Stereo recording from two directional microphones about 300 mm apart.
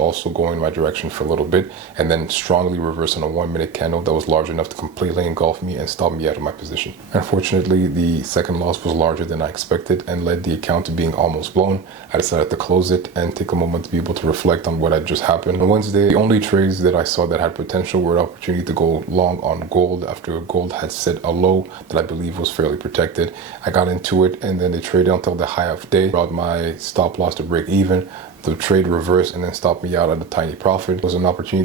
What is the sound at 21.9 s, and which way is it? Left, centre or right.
Speech, centre.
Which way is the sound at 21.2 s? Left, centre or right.
Right.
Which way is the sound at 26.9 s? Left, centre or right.
Right.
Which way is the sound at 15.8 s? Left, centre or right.
Centre.